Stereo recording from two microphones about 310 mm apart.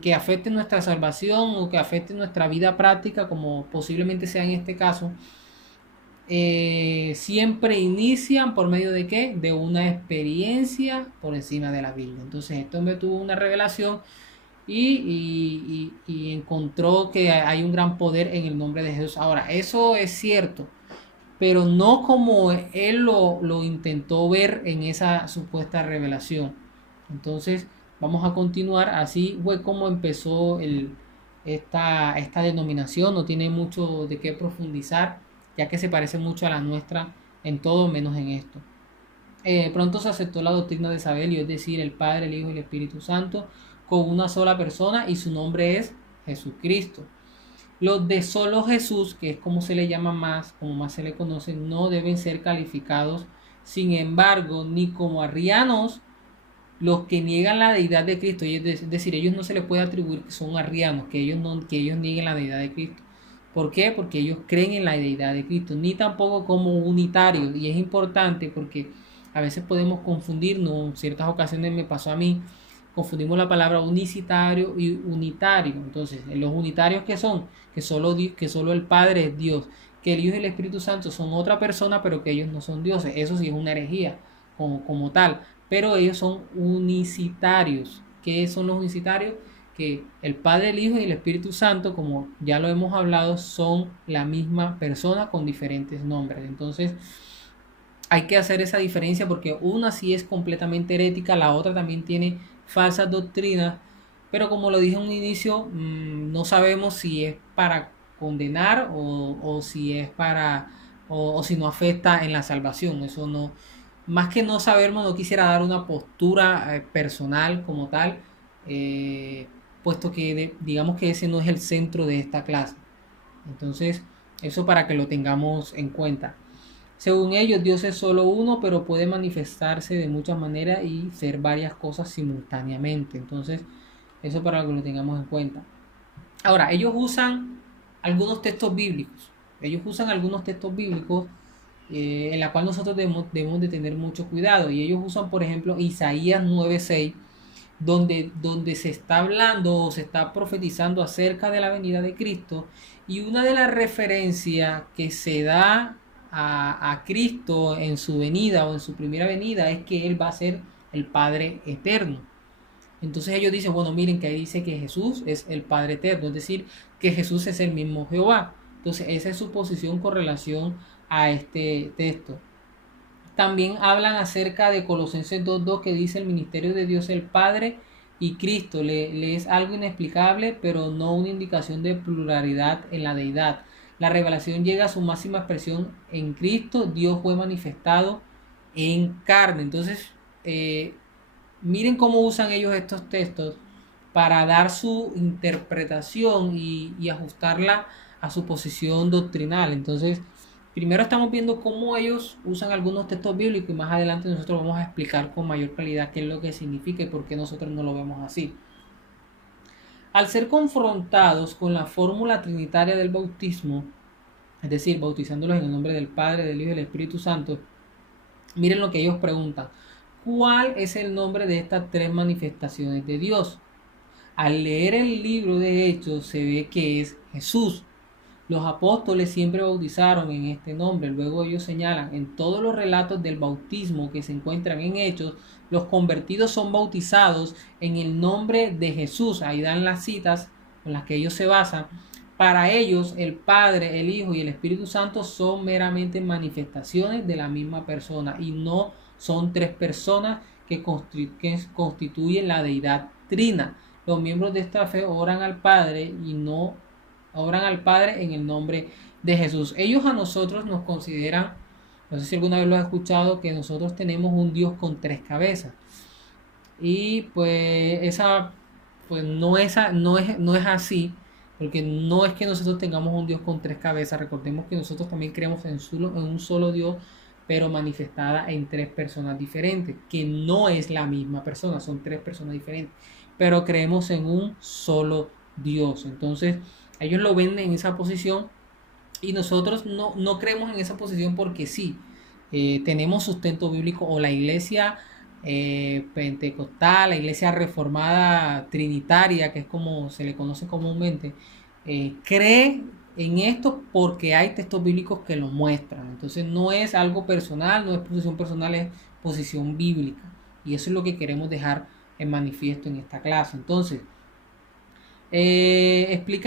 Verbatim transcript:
que afecten nuestra salvación o que afecten nuestra vida práctica, como posiblemente sea en este caso, eh, siempre inician por medio de ¿qué? De una experiencia por encima de la Biblia. Entonces este hombre tuvo una revelación y, y, y, y encontró que hay un gran poder en el nombre de Jesús. Ahora, eso es cierto, pero no como él lo, lo intentó ver en esa supuesta revelación. Entonces vamos a continuar. Así fue como empezó el, esta, esta denominación. No tiene mucho de qué profundizar, ya que se parece mucho a la nuestra en todo menos en esto. Eh, pronto se aceptó la doctrina de Sabelio, es decir, el Padre, el Hijo y el Espíritu Santo con una sola persona, y su nombre es Jesucristo. Los de solo Jesús, que es como se le llama más, como más se le conoce, no deben ser calificados, sin embargo, ni como arrianos, los que niegan la deidad de Cristo. Es decir, ellos no se les puede atribuir que son arrianos, que ellos, no, que ellos nieguen la deidad de Cristo. ¿Por qué? Porque ellos creen en la deidad de Cristo, ni tampoco como unitarios. Y es importante porque a veces podemos confundirnos, en ciertas ocasiones me pasó a mí, confundimos la palabra unicitario y unitario. Entonces, los unitarios que son, que solo, que solo el Padre es Dios, que el Hijo y el Espíritu Santo son otra persona, pero que ellos no son dioses. Eso sí es una herejía como, como tal, pero ellos son unicitarios. ¿Qué son los unicitarios? Que el Padre, el Hijo y el Espíritu Santo, como ya lo hemos hablado, son la misma persona con diferentes nombres. Entonces hay que hacer esa diferencia, porque una sí es completamente herética, la otra también tiene falsas doctrinas, pero como lo dije en un inicio, mmm, no sabemos si es para condenar o, o si es para o, o si no afecta en la salvación. Eso no, más que no saberlo, no quisiera dar una postura eh, personal como tal, eh, puesto que de, digamos que ese no es el centro de esta clase. Entonces eso para que lo tengamos en cuenta. Según ellos, Dios es solo uno, pero puede manifestarse de muchas maneras y ser varias cosas simultáneamente. Entonces, eso para que lo tengamos en cuenta. Ahora, ellos usan algunos textos bíblicos. Ellos usan algunos textos bíblicos eh, en la cual nosotros debemos, debemos de tener mucho cuidado. Y ellos usan, por ejemplo, Isaías nueve seis, donde, donde se está hablando o se está profetizando acerca de la venida de Cristo. Y una de las referencias que se da A, a Cristo en su venida o en su primera venida es que Él va a ser el Padre eterno. Entonces ellos dicen, bueno, miren que ahí dice que Jesús es el Padre eterno, es decir, que Jesús es el mismo Jehová. Entonces esa es su posición con relación a este texto. También hablan acerca de Colosenses dos dos, que dice el ministerio de Dios el Padre y Cristo. Le, le es algo inexplicable, pero no una indicación de pluralidad en la deidad. La revelación llega a su máxima expresión en Cristo. Dios fue manifestado en carne. Entonces, eh, miren cómo usan ellos estos textos para dar su interpretación y, y ajustarla a su posición doctrinal. Entonces, primero estamos viendo cómo ellos usan algunos textos bíblicos y más adelante nosotros vamos a explicar con mayor claridad qué es lo que significa y por qué nosotros no lo vemos así. Al ser confrontados con la fórmula trinitaria del bautismo, es decir, bautizándolos en el nombre del Padre, del Hijo y del Espíritu Santo, miren lo que ellos preguntan: ¿cuál es el nombre de estas tres manifestaciones de Dios? Al leer el libro de Hechos se ve que es Jesús. Los apóstoles siempre bautizaron en este nombre. Luego ellos señalan en todos los relatos del bautismo que se encuentran en Hechos, los convertidos son bautizados en el nombre de Jesús. Ahí dan las citas con las que ellos se basan. Para ellos, el Padre, el Hijo y el Espíritu Santo son meramente manifestaciones de la misma persona y no son tres personas que constituyen la deidad trina. Los miembros de esta fe oran al Padre y no oran al Padre en el nombre de Jesús. Ellos a nosotros nos consideran, no sé si alguna vez lo has escuchado, que nosotros tenemos un Dios con tres cabezas. Y pues esa pues no es, no es, no es así, porque no es que nosotros tengamos un Dios con tres cabezas. Recordemos que nosotros también creemos en, solo, en un solo Dios, pero manifestada en tres personas diferentes, que no es la misma persona, son tres personas diferentes, pero creemos en un solo Dios. Entonces ellos lo ven en esa posición y nosotros no, no creemos en esa posición porque sí, eh, tenemos sustento bíblico, o la iglesia eh, pentecostal, la iglesia reformada trinitaria, que es como se le conoce comúnmente, eh, cree en esto porque hay textos bíblicos que lo muestran. Entonces no es algo personal, no es posición personal, es posición bíblica, y eso es lo que queremos dejar en manifiesto en esta clase. Entonces, eh, explica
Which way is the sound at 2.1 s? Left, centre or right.
Right.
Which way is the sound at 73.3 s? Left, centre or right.
Right.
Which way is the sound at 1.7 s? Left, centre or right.
Right.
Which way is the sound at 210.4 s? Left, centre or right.
Right.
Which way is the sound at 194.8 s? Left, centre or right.
Right.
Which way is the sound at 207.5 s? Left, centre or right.
Right.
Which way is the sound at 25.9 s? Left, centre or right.
Right.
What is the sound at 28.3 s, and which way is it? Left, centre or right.
Speech, centre.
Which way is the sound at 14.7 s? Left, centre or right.
Centre.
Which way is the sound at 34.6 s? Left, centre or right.
Right.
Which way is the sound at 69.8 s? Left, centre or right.
Right.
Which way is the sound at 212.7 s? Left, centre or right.
Right.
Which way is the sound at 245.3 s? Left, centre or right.
Right.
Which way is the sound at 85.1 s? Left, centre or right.
Right.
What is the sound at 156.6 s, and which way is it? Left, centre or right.
Speech, right.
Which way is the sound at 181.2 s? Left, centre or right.
Centre.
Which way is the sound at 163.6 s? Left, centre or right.
Right.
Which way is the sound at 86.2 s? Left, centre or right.
Right.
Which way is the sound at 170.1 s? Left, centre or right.
Right.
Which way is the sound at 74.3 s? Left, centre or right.
Right.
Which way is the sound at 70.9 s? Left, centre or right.
Right.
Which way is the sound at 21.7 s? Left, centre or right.
Right.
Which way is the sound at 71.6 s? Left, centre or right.
Right.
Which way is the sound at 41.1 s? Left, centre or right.
Right.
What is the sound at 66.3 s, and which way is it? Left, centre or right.
Speech, right.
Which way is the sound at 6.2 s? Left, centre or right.
Centre.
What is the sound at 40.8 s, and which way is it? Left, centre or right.
Speech, right.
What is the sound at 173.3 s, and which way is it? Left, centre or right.
Speech, centre.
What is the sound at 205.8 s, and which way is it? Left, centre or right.
Speech, right.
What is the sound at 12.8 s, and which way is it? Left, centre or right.
Speech, right.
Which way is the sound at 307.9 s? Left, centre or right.
Right.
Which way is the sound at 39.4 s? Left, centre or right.
Centre.